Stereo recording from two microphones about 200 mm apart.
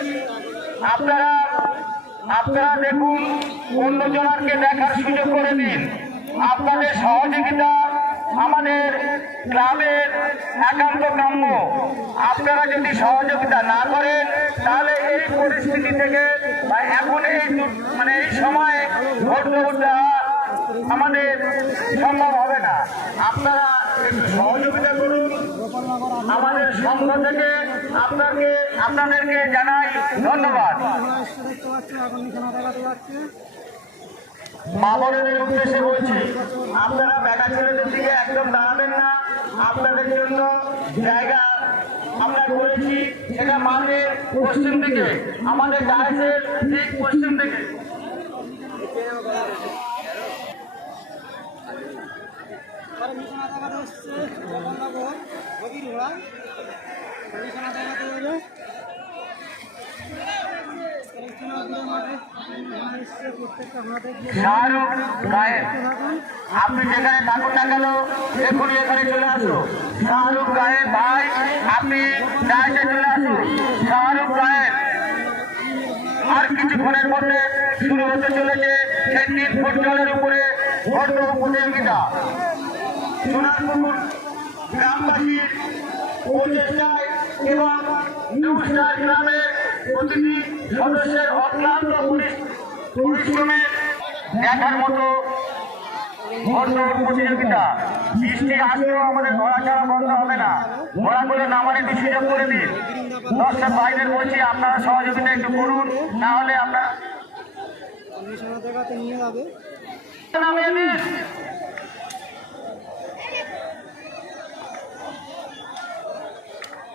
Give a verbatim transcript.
আপনারা আপনারা দেখুন, অন্যজনকে দেখার সুযোগ করে দিন। আপনাদের সহযোগিতা আমাদের ক্লাবের একান্ত কাম্য। আপনারা যদি সহযোগিতা না করেন তাহলে এই পরিস্থিতি থেকে বা এখন এই মানে এই সময় ভোট দেওয়া আমাদের সম্ভব হবে না। আপনারা একটু সহযোগিতা করুন। আমাদের সংঘ থেকে আপনাকে আপনাদেরকে জানাই ধন্যবাদ। মা বোনেদের উদ্দেশ্যে বলছি, আপনারা বেটা ছেলেদের দিকে একদম দাঁড়াবেন না। আপনাদের জন্য জায়গা আমরা করেছি, সেটা মাঠের পশ্চিম দিকে, আমাদের ডায়াসের ঠিক পশ্চিম দিকে। আপনি যেখানে ঠাকুর টাকাল এখনই এখানে চলে আসো। শাহরুখ গায়েব ভাই, আপনি ডাইসে চলে আসুন। শাহরুখ গায়েব আর কিছুক্ষণের মধ্যে শুরু হতে চলেছে সেই তিন ফুট জলের উপরে ভোট প্রতিযোগিতা। সোনারপুর গ্রামবাসীর প্রচেষ্টায় এবং নিউ স্টার গ্রামের প্রতিটি সদস্যের অক্লান্ত পরিশ্রমে দেখার মতো ভোট প্রতিযোগিতা। বৃষ্টি আসলেও আমাদের নড়াচড়া বন্ধ হবে না। ঘোড়াগুলো নামার একটু সুযোগ করে দিন। দর্শক ভাইদের বলছি, আপনারা সহযোগিতা একটু করুন, না হলে আপনারা নামিয়ে দিন।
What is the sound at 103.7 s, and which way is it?
A man's voice, 5° right (ahead or behind).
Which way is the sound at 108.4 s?
65° right (ahead or behind).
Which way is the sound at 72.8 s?
60° right (ahead or behind).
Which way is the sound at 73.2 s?
70° right (ahead or behind).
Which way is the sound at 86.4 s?
35° left (ahead or behind).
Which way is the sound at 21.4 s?
55° right (ahead or behind).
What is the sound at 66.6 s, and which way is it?
A man's voice, 15° left (ahead or behind).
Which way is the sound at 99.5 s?
60° right (ahead or behind).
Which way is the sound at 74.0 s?
Centre (ahead or behind).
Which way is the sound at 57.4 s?
55° right (ahead or behind).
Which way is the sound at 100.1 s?
15° right (ahead or behind).